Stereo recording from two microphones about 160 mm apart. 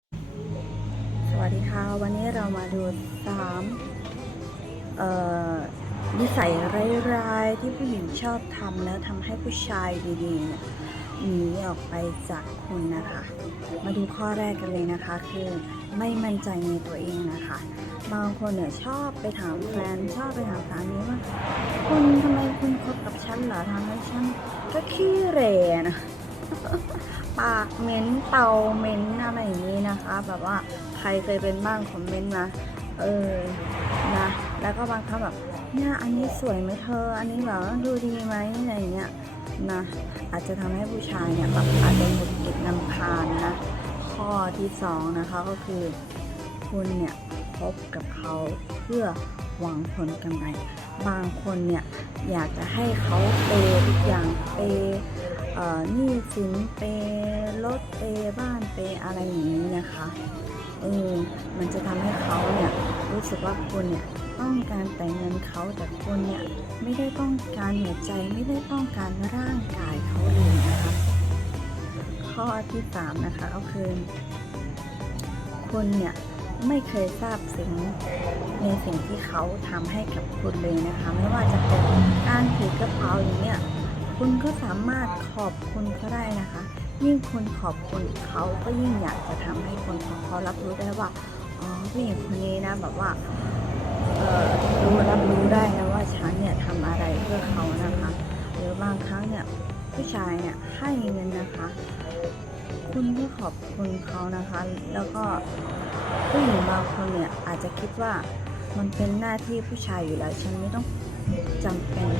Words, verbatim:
สวัสดีค่ะวันนี้เรามาดูสามเอ่อนิสัยร้ายๆที่ผู้หญิงชอบทำแล้วทำให้ผู้ชายดีๆเนี่ยหนีออกไปจากคุณนะคะมาดูข้อแรกกันเลยนะคะคือไม่มั่นใจในตัวเองนะคะบางคนเนี่ยชอบไปถามแฟนชอบไปถามสามีว่าคุณทำไมคุณคบกับฉันเหรอทำให้ฉันก็ขี้เหร่นะปากเหม็นเตาเหม็นอะไรอย่างนี้นะคะแบบว่าใครเคยเป็นบ้างคอมเมนต์นะเออนะแล้วก็บางครั้งแบบเนี่ยอันนี้สวยไหมเธออันนี้แบบดูดีไหมอะไรเงี้ยนะอาจจะทำให้ผู้ชายเนี่ยแบบอาจจะหงุดหงิดรำคาญนะข้อที่สองนะคะก็คือคุณเนี่ยคบกับเขาเพื่อหวังผลกำไรบางคนเนี่ยอยากจะให้เขาเปย์ทุกอย่างเปย์เอ่อหนี้สินเปย์รถเปย์บ้านเปย์อะไรอย่างนี้นะคะเออมันจะทำให้เขาเนี่ยรู้สึกว่าคุณเนี่ยต้องการแต่เงินเขาแต่คุณเนี่ยไม่ได้ต้องการหัวใจไม่ได้ต้องการร่างกายเขาเลยนะคะข้อที่สามนะคะก็คือคุณเนี่ยไม่เคยทราบซึ้งในสิ่งที่เขาทำให้กับคุณเลยนะคะไม่ว่าจะเป็นการถือกระเป๋าอย่างเนี้ยคุณก็สามารถขอบคุณเขาได้นะคะยิ่งคุณขอบคุณเขาก็ยิ่งอยากจะทำให้คนของเขารับรู้ได้ว่าอ๋อผู้หญิงคนนี้นะแบบว่าเอ่อรู้รับรู้ได้นะว่าฉันเนี่ยทำอะไรเพื่อเขานะคะหรือบางครั้งเนี่ยผู้ชายเนี่ยให้เงินนะคะคุณก็ขอบคุณเขานะคะแล้วก็ผู้หญิงบางคนเนี่ยอาจจะคิดว่ามันเป็นหน้าที่ผู้ชายอยู่แล้วฉันไม่ต้องจำเป็น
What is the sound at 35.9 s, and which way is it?
A woman's voice, centre (ahead or behind).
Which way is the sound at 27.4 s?
15° right (ahead or behind).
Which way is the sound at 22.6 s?
Centre (ahead or behind).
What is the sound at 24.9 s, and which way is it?
Speech, 15° right (ahead or behind).